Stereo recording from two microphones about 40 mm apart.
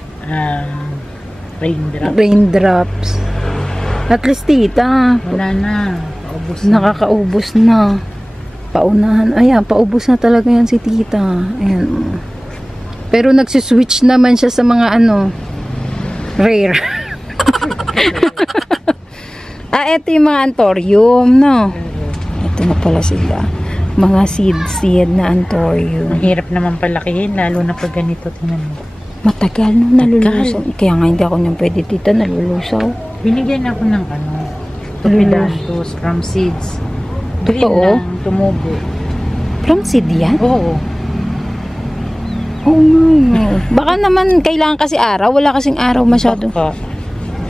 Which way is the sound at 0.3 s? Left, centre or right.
Left.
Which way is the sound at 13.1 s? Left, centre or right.
Centre.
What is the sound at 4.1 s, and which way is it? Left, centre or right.
Speech, centre.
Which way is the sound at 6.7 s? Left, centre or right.
Centre.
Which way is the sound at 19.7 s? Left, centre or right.
Centre.